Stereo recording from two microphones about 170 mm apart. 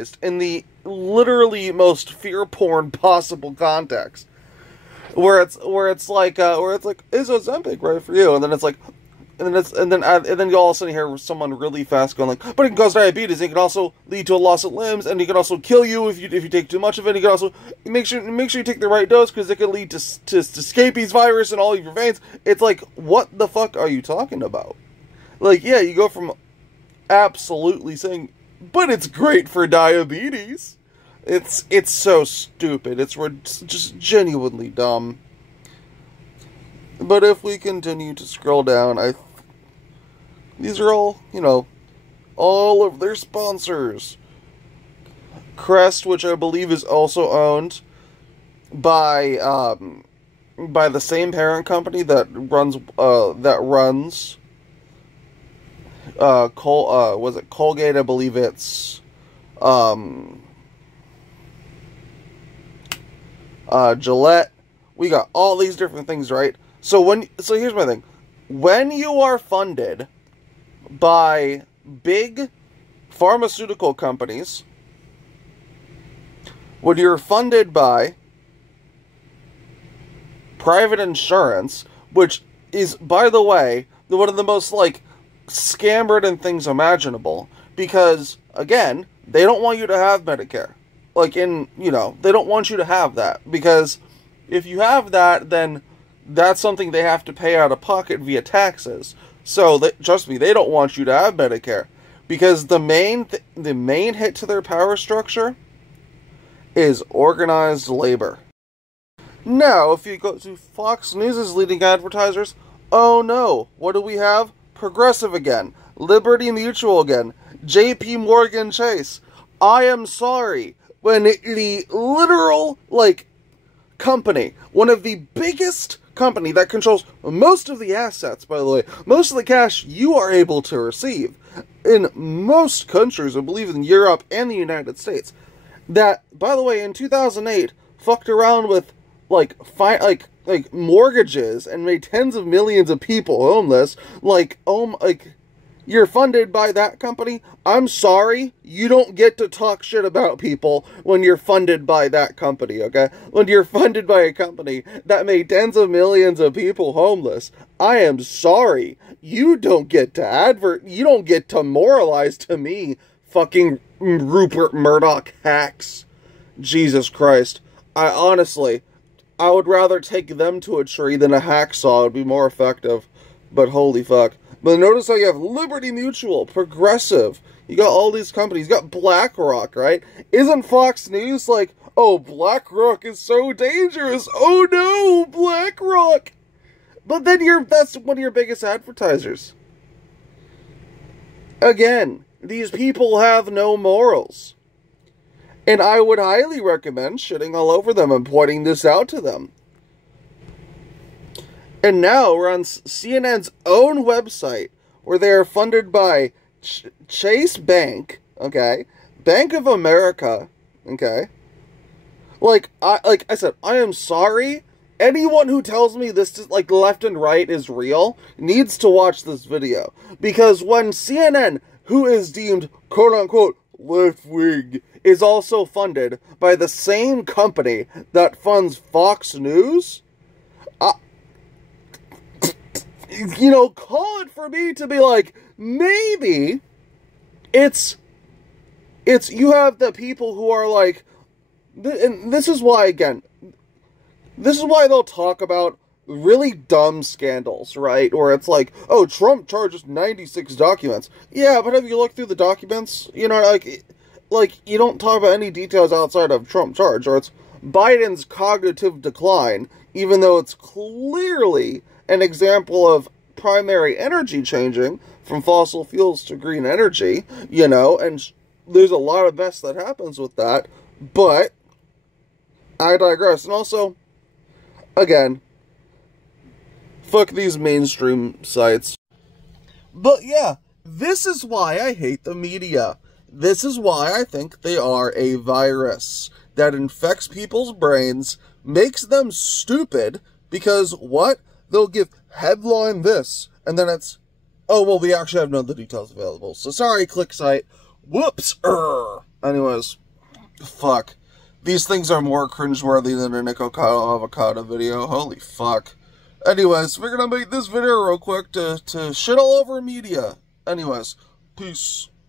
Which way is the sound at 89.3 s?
10° right (ahead or behind).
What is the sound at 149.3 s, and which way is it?
Speech, 10° right (ahead or behind).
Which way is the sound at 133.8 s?
10° right (ahead or behind).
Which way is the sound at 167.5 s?
50° right (ahead or behind).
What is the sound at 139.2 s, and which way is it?
Speech, 10° right (ahead or behind).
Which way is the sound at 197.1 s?
50° right (ahead or behind).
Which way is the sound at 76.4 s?
10° right (ahead or behind).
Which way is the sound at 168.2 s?
55° right (ahead or behind).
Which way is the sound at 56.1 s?
5° right (ahead or behind).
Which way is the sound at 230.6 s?
10° right (ahead or behind).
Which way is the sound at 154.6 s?
10° right (ahead or behind).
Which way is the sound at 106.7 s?
10° right (ahead or behind).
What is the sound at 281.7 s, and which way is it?
Speech, 20° left (ahead or behind).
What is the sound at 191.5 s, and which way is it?
Speech, 10° right (ahead or behind).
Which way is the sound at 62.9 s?
5° left (ahead or behind).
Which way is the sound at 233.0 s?
10° right (ahead or behind).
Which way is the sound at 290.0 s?
Centre (ahead or behind).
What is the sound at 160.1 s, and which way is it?
Speech, 10° right (ahead or behind).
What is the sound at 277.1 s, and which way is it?
A man's voice, 10° right (ahead or behind).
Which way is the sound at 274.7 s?
10° right (ahead or behind).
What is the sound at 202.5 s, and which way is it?
Speech, 5° left (ahead or behind).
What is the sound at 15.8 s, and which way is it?
Speech, 50° right (ahead or behind).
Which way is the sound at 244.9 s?
50° right (ahead or behind).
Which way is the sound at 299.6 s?
5° right (ahead or behind).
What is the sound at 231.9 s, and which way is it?
Beatboxing, 10° right (ahead or behind).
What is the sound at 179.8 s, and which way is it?
Speech, 10° right (ahead or behind).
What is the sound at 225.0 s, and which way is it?
Speech, 10° right (ahead or behind).